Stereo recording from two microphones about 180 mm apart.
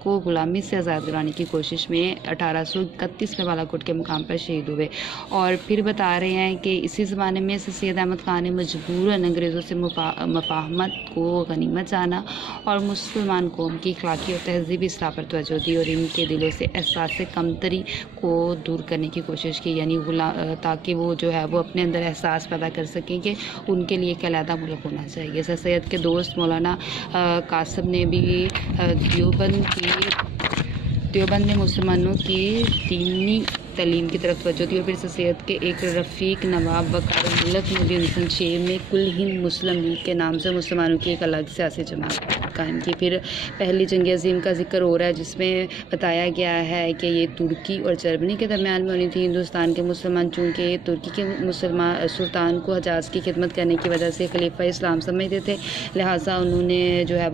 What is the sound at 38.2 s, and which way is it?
Speech, centre (ahead or behind).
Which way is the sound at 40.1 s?
Centre (ahead or behind).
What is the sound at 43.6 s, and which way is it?
Speech, centre (ahead or behind).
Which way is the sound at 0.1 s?
5° right (ahead or behind).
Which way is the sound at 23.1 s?
5° right (ahead or behind).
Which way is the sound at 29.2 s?
50° right (ahead or behind).